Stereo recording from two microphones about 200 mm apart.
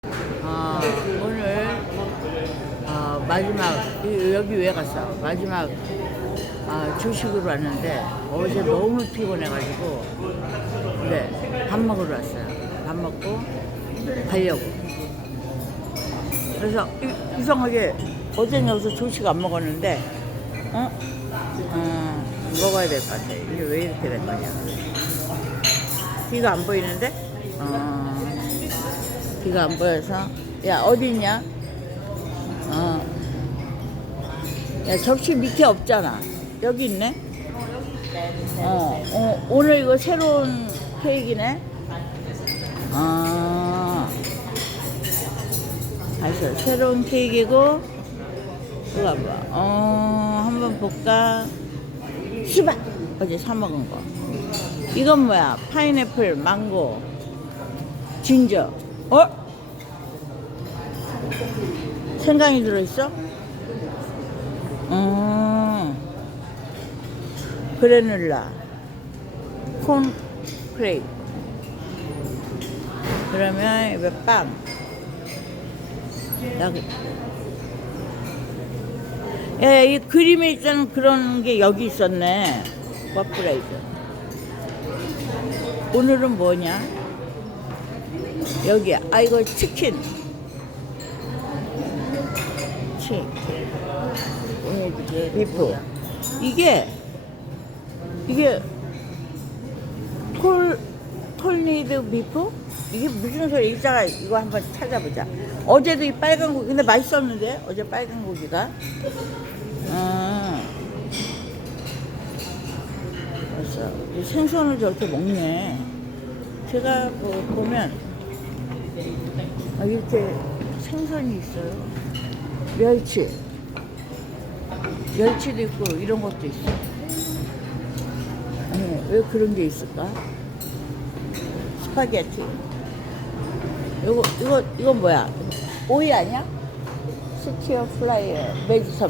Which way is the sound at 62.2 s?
20° left (ahead or behind).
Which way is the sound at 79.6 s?
40° left (ahead or behind).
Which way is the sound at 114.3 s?
30° left (ahead or behind).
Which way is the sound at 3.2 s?
Centre (ahead or behind).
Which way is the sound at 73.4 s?
40° left (ahead or behind).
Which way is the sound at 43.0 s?
20° left (ahead or behind).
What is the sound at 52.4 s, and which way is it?
A woman's voice, 25° left (ahead or behind).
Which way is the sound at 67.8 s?
15° left (ahead or behind).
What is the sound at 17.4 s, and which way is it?
Speech, 10° left (ahead or behind).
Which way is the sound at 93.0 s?
30° left (ahead or behind).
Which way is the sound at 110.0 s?
25° left (ahead or behind).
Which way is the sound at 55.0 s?
35° left (ahead or behind).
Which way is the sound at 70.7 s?
10° left (ahead or behind).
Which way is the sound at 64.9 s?
25° left (ahead or behind).